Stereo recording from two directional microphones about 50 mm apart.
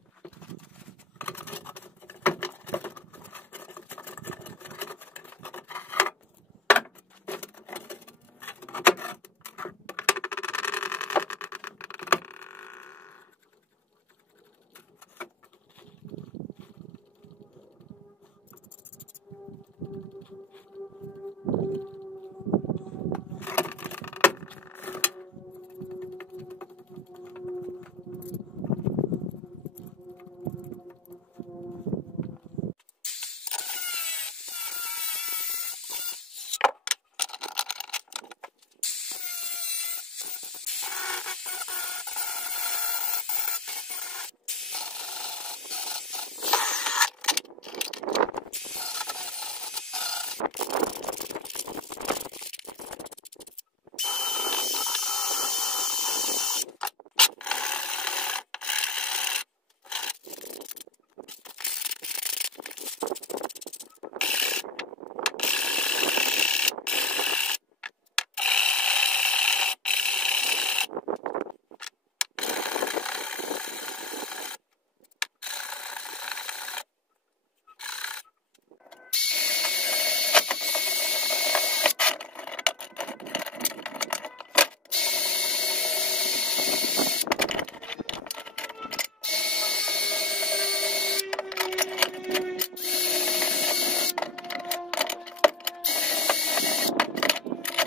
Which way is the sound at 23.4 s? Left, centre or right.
Left.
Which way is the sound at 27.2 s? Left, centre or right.
Left.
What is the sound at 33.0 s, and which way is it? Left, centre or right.
Vehicle, centre.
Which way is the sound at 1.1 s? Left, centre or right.
Left.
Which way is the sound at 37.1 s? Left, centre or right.
Centre.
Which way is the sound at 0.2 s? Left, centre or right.
Left.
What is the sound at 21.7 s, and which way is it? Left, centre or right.
Civil defense siren, left.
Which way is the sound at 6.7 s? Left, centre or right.
Left.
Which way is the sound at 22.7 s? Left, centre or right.
Centre.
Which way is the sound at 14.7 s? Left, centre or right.
Left.